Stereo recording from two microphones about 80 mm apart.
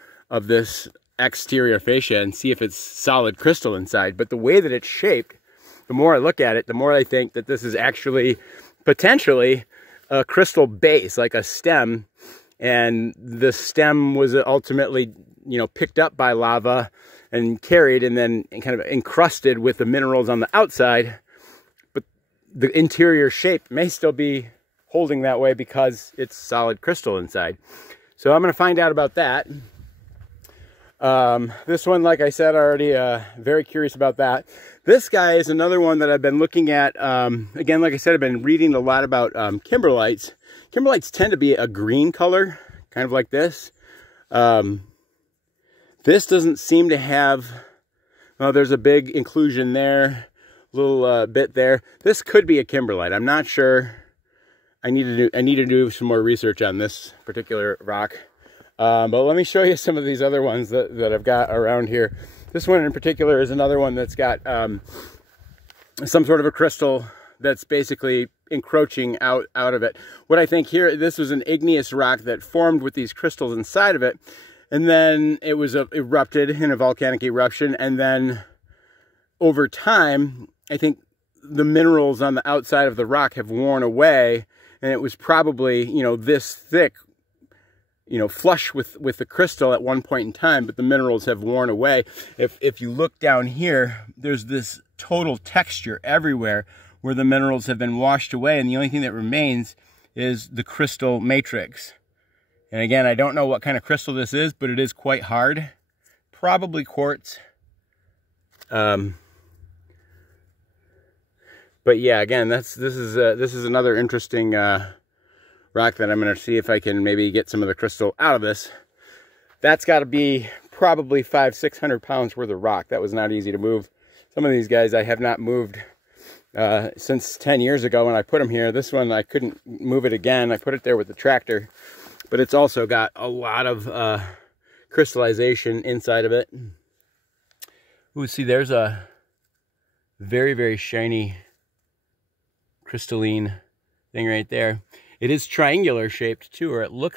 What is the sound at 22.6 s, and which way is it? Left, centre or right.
Speech, left.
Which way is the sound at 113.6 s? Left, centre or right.
Left.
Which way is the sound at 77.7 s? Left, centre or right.
Left.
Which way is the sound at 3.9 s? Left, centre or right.
Left.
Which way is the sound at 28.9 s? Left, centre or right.
Left.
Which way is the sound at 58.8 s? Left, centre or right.
Left.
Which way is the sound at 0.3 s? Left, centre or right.
Left.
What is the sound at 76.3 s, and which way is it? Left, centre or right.
Speech, left.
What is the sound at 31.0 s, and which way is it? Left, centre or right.
Speech, left.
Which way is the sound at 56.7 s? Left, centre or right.
Left.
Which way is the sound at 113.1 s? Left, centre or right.
Left.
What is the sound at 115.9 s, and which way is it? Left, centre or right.
Speech, left.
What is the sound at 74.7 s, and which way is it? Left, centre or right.
Speech, left.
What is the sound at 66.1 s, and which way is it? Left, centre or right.
Speech, left.